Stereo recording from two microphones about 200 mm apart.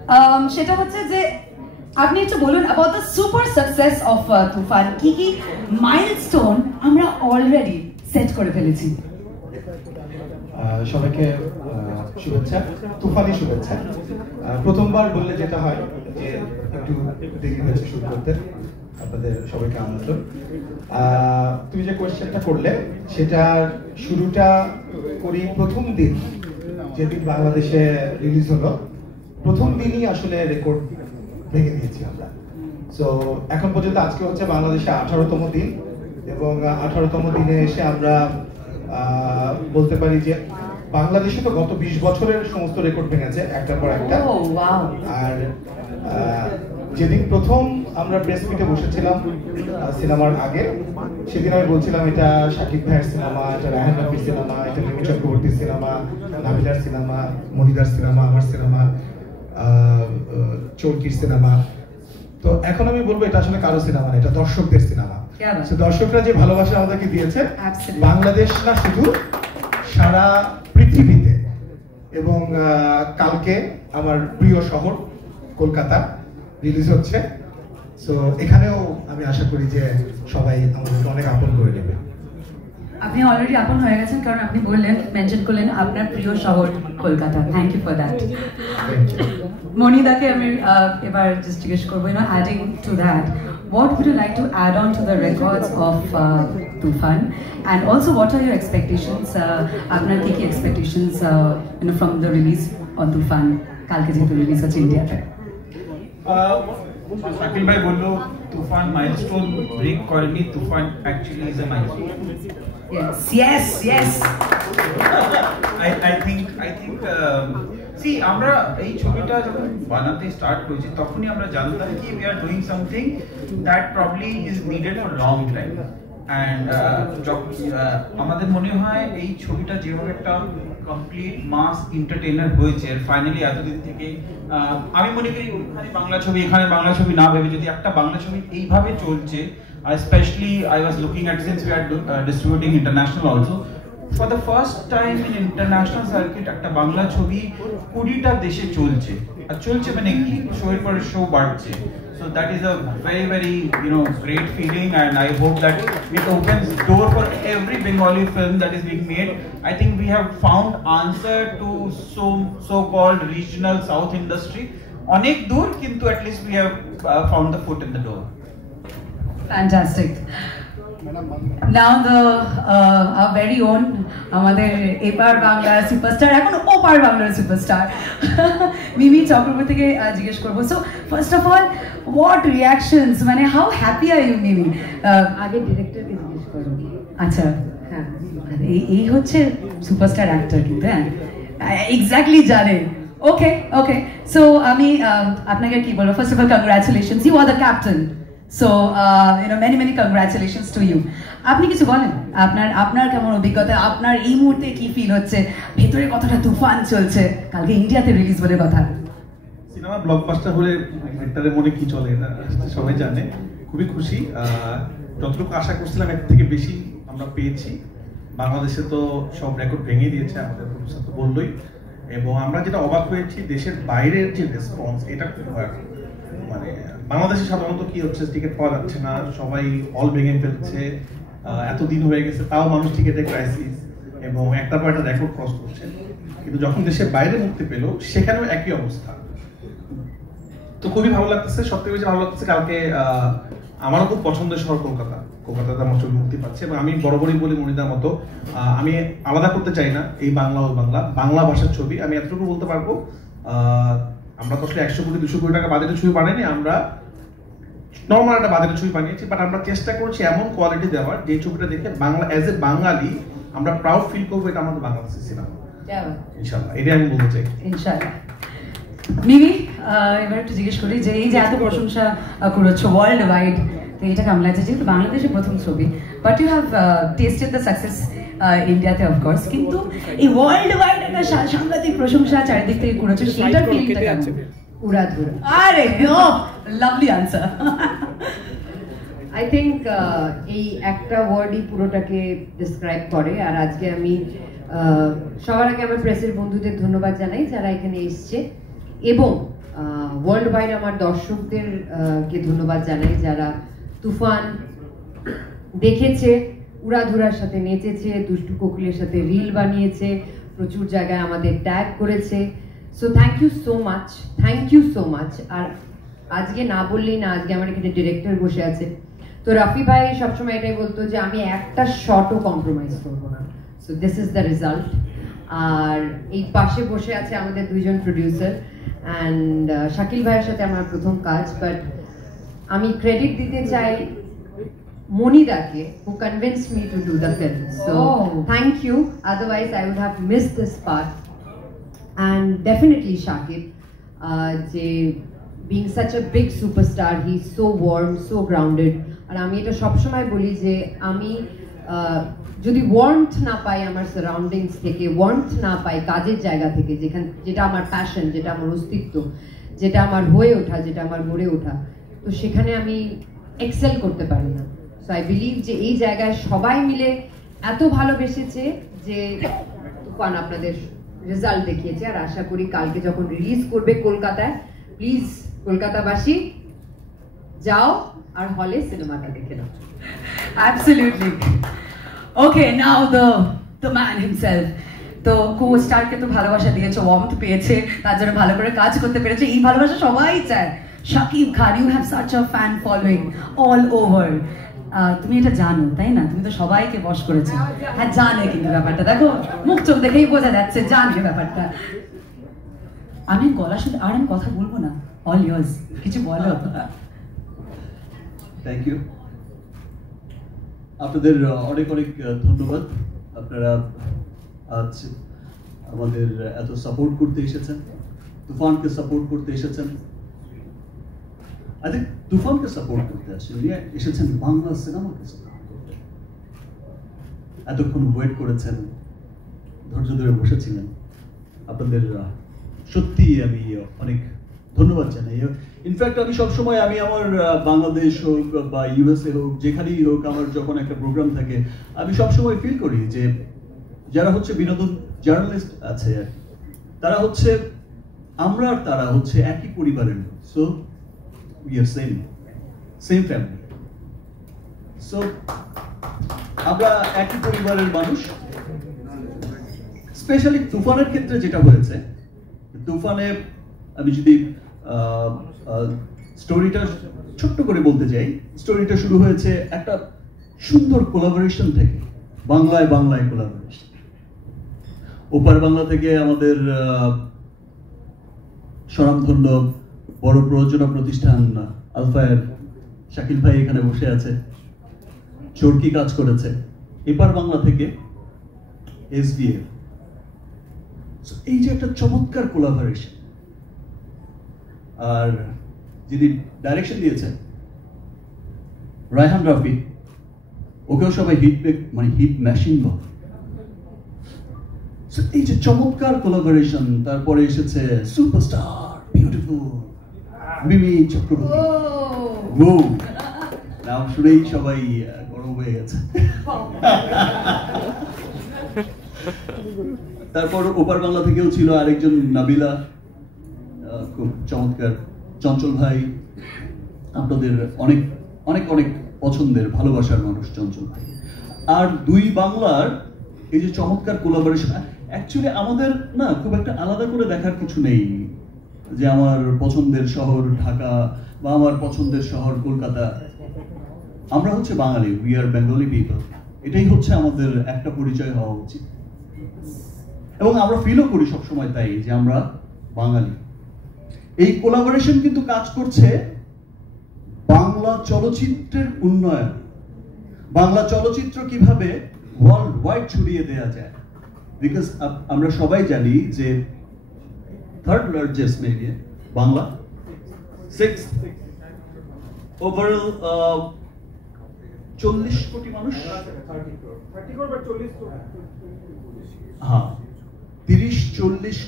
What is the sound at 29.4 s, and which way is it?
A man's voice, 45° left (ahead or behind).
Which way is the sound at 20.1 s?
40° left (ahead or behind).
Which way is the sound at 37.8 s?
40° left (ahead or behind).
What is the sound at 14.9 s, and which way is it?
A woman's voice, 40° left (ahead or behind).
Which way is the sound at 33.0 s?
40° left (ahead or behind).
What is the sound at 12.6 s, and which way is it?
A woman's voice, 40° left (ahead or behind).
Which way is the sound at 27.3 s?
40° left (ahead or behind).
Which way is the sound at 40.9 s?
40° left (ahead or behind).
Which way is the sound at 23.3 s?
40° left (ahead or behind).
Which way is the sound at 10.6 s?
40° left (ahead or behind).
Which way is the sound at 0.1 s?
25° left (ahead or behind).